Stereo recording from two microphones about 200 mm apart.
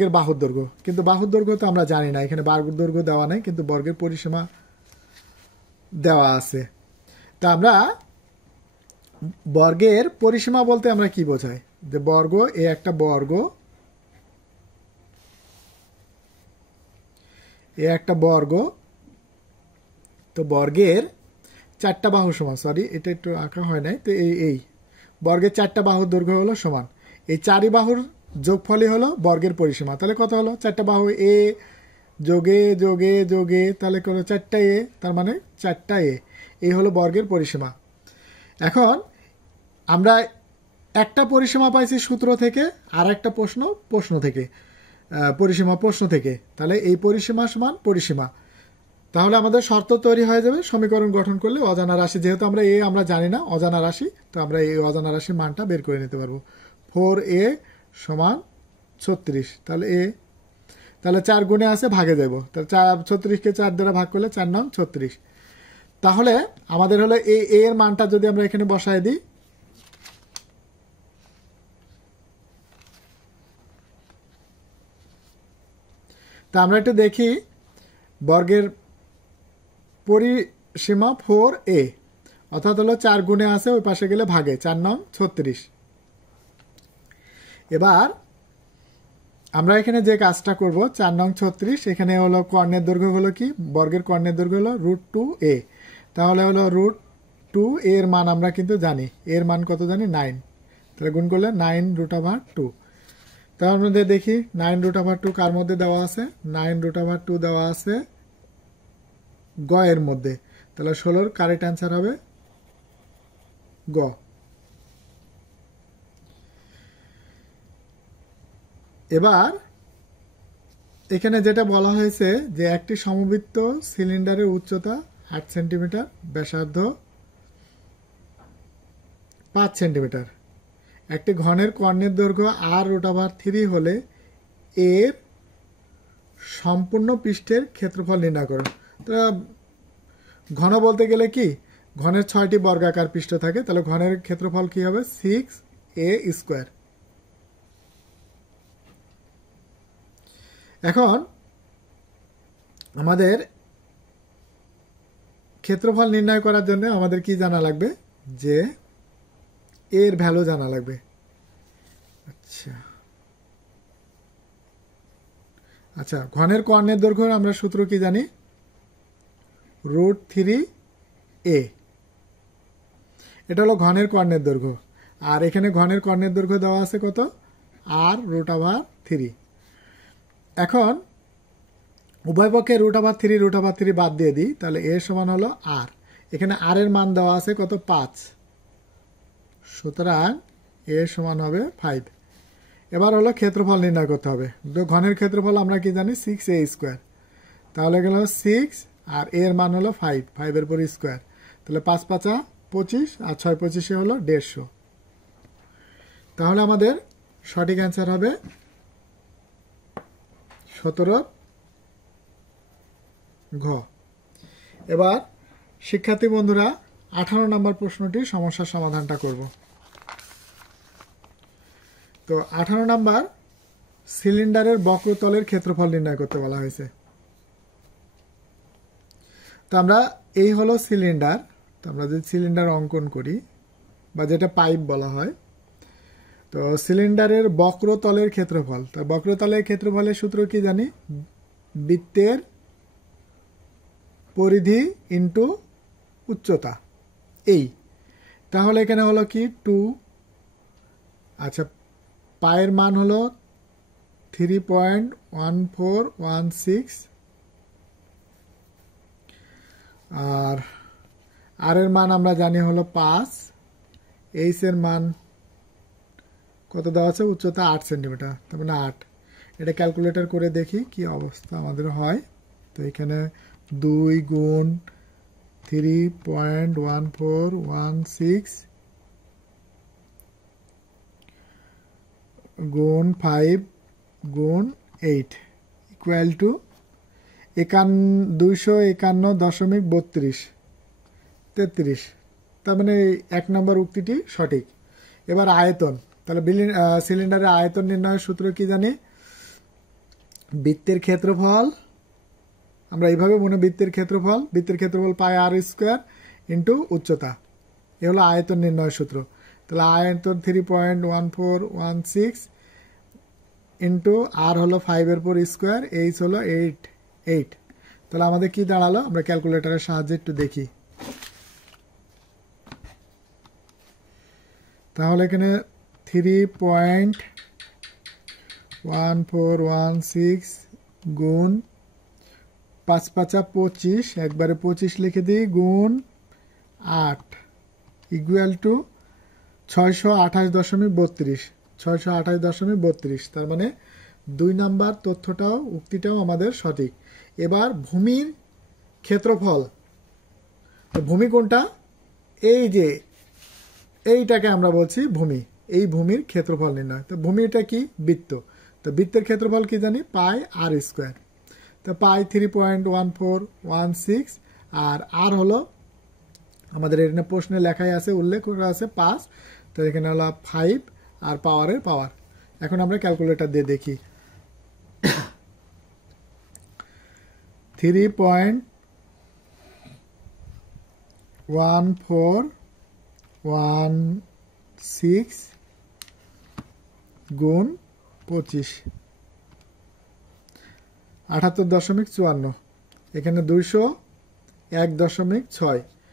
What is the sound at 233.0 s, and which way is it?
Speech, 60° right (ahead or behind).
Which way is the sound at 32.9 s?
50° right (ahead or behind).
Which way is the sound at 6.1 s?
55° right (ahead or behind).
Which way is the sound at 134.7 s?
50° right (ahead or behind).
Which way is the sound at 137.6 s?
50° right (ahead or behind).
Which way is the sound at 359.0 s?
50° right (ahead or behind).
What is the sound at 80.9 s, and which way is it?
Speech, 55° right (ahead or behind).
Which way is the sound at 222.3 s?
60° right (ahead or behind).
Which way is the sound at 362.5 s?
50° right (ahead or behind).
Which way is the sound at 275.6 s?
50° right (ahead or behind).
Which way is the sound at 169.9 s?
45° right (ahead or behind).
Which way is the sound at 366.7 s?
55° right (ahead or behind).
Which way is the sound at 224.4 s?
55° right (ahead or behind).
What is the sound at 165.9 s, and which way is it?
Speech, 60° right (ahead or behind).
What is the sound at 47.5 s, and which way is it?
Speech, 50° right (ahead or behind).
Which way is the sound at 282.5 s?
45° right (ahead or behind).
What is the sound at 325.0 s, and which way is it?
Speech, 50° right (ahead or behind).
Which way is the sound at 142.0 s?
55° right (ahead or behind).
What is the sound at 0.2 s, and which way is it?
Speech, 50° right (ahead or behind).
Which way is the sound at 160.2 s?
50° right (ahead or behind).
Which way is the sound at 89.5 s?
50° right (ahead or behind).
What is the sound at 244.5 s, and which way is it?
Speech, 55° right (ahead or behind).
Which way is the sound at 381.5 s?
50° right (ahead or behind).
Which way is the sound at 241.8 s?
55° right (ahead or behind).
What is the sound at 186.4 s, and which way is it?
Speech, 55° right (ahead or behind).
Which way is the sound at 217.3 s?
45° right (ahead or behind).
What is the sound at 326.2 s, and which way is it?
Speech, 50° right (ahead or behind).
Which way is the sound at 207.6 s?
60° right (ahead or behind).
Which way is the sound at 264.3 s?
55° right (ahead or behind).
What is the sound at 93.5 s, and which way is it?
Speech, 50° right (ahead or behind).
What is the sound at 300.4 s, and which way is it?
Speech, 50° right (ahead or behind).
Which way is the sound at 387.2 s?
50° right (ahead or behind).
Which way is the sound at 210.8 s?
60° right (ahead or behind).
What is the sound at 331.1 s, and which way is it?
Speech, 65° right (ahead or behind).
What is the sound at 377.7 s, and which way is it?
Speech, 50° right (ahead or behind).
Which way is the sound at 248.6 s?
50° right (ahead or behind).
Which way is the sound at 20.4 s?
50° right (ahead or behind).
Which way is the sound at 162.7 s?
50° right (ahead or behind).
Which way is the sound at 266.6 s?
60° right (ahead or behind).